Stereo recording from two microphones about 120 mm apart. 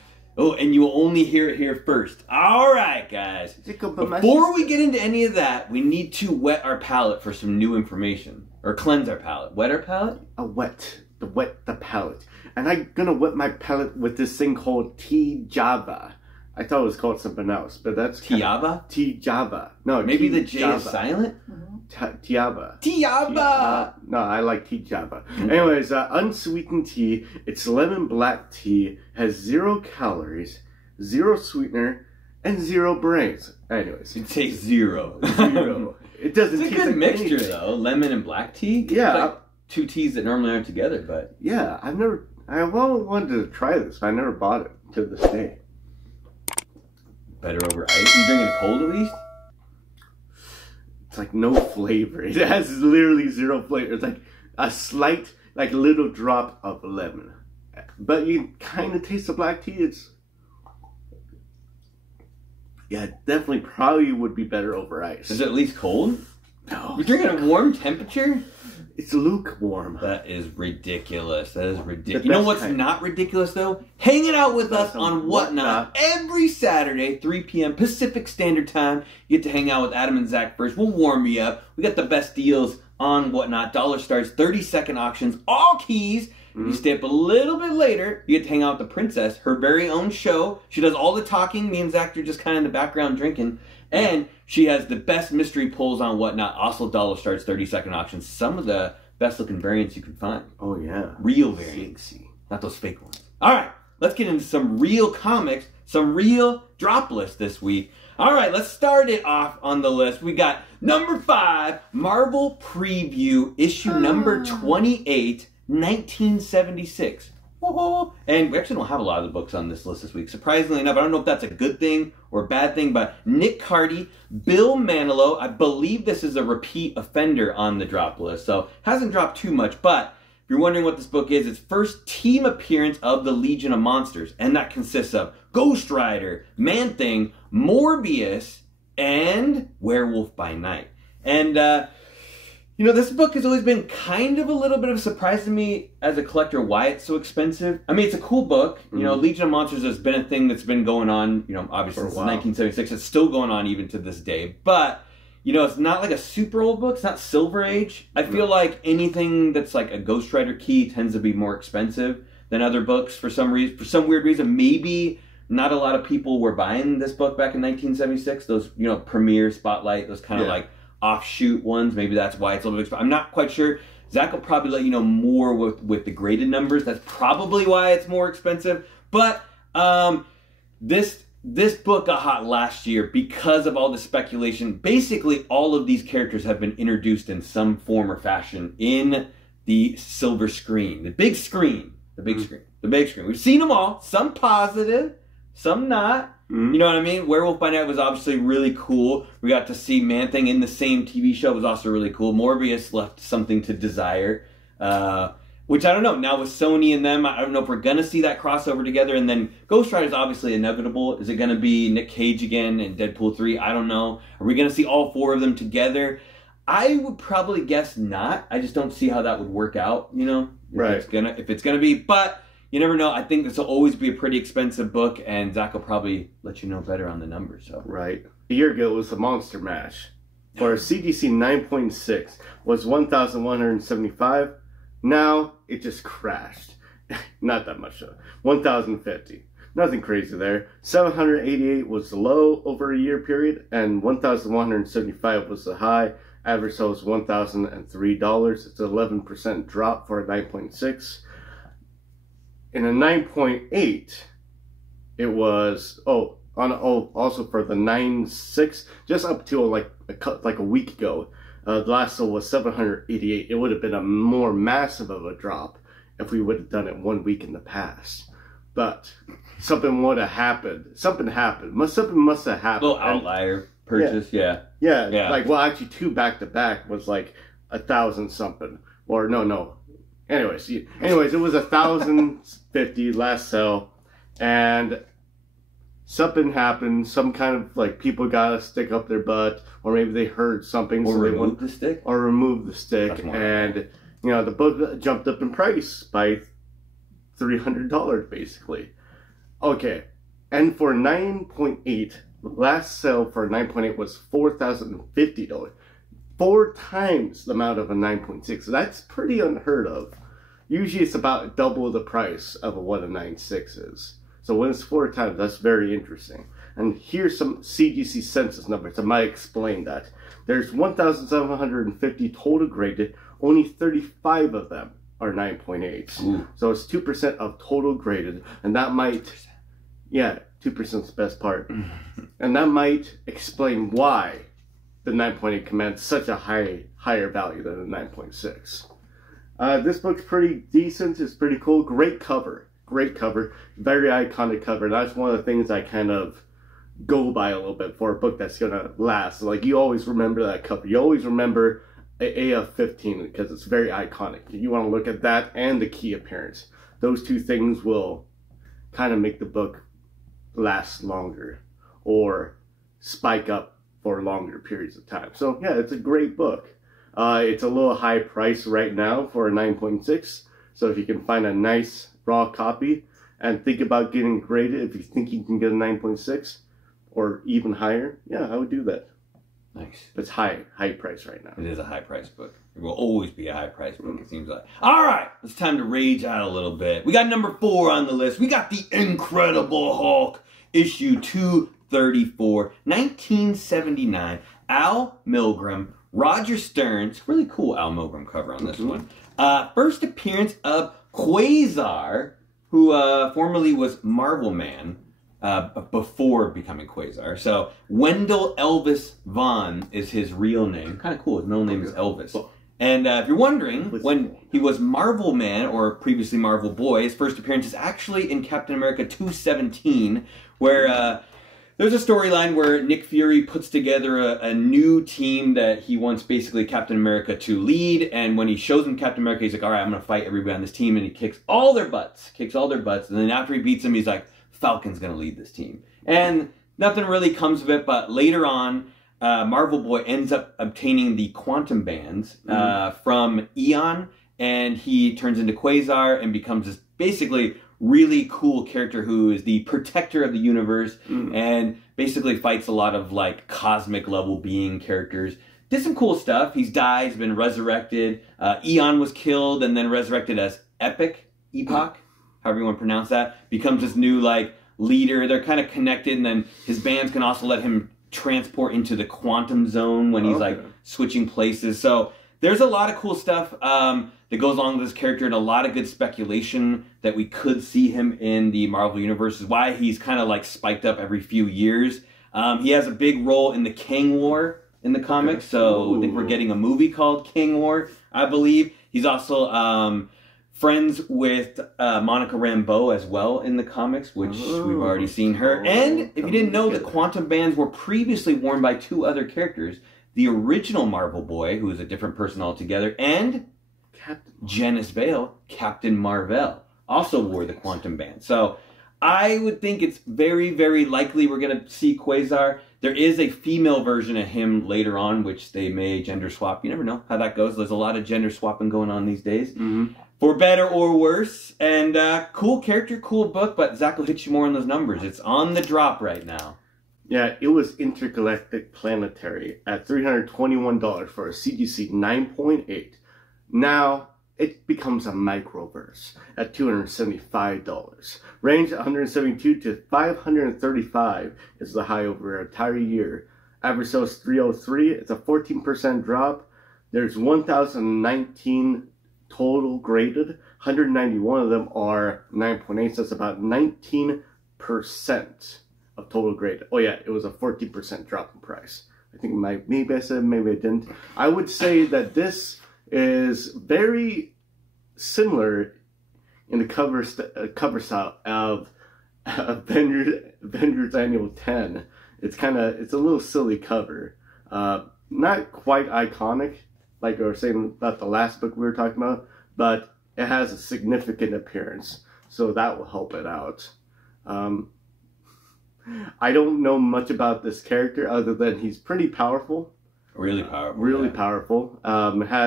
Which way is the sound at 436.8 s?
55° left (ahead or behind).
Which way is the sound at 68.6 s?
20° right (ahead or behind).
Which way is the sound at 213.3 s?
55° left (ahead or behind).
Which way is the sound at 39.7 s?
60° left (ahead or behind).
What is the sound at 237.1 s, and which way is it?
Speech, 5° right (ahead or behind).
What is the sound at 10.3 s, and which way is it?
Speech, 10° right (ahead or behind).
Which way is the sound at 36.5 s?
50° left (ahead or behind).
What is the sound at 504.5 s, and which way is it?
Speech, 60° left (ahead or behind).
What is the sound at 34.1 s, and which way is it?
Speech, 55° left (ahead or behind).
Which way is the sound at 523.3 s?
50° left (ahead or behind).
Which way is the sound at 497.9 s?
60° left (ahead or behind).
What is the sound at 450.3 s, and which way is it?
Speech, 45° left (ahead or behind).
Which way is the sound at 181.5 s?
60° left (ahead or behind).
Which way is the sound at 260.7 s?
5° right (ahead or behind).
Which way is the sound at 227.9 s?
10° right (ahead or behind).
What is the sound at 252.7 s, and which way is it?
Speech, 10° right (ahead or behind).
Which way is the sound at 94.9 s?
60° left (ahead or behind).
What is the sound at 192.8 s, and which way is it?
Speech, 60° left (ahead or behind).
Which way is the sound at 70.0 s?
60° left (ahead or behind).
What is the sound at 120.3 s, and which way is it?
Speech, 65° left (ahead or behind).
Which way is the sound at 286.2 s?
10° right (ahead or behind).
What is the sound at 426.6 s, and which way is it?
Speech, 55° left (ahead or behind).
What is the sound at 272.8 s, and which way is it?
Speech, 55° left (ahead or behind).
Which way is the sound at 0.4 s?
60° left (ahead or behind).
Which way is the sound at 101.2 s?
55° left (ahead or behind).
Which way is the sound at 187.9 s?
45° left (ahead or behind).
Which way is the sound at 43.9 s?
15° right (ahead or behind).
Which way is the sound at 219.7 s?
55° left (ahead or behind).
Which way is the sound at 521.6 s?
65° left (ahead or behind).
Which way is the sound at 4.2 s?
60° left (ahead or behind).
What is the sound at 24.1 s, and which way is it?
Speech, 10° right (ahead or behind).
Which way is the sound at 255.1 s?
10° right (ahead or behind).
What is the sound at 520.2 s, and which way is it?
Speech, 65° left (ahead or behind).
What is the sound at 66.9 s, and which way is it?
Speech, 50° left (ahead or behind).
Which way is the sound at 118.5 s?
60° left (ahead or behind).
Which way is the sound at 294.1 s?
Centre (ahead or behind).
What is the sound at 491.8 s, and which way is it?
Speech, 55° left (ahead or behind).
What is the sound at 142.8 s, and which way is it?
Speech, 50° left (ahead or behind).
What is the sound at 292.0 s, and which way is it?
Speech, 15° right (ahead or behind).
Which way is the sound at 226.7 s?
45° left (ahead or behind).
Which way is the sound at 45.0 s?
5° right (ahead or behind).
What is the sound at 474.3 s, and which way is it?
Speech, 60° left (ahead or behind).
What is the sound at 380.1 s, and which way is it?
Speech, 15° right (ahead or behind).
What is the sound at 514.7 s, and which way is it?
Speech, 40° left (ahead or behind).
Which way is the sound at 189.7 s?
60° left (ahead or behind).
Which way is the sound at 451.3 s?
60° left (ahead or behind).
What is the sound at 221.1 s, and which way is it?
Speech, 55° left (ahead or behind).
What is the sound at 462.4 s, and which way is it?
Speech, 55° left (ahead or behind).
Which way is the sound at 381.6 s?
55° left (ahead or behind).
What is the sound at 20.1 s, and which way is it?
Speech, 55° left (ahead or behind).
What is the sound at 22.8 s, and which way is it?
Speech, 60° left (ahead or behind).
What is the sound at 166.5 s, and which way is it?
Speech, 55° left (ahead or behind).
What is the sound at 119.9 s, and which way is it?
Speech, 35° left (ahead or behind).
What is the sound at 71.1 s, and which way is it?
Speech, 60° left (ahead or behind).